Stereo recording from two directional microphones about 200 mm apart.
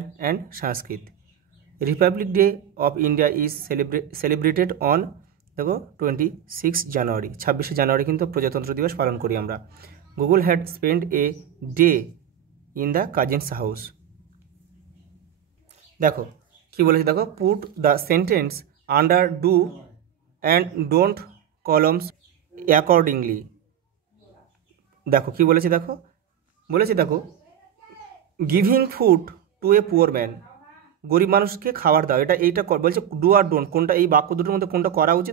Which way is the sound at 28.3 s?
50° right (ahead or behind).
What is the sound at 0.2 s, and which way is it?
Speech, 50° right (ahead or behind).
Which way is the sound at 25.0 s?
50° right (ahead or behind).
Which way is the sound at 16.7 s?
50° right (ahead or behind).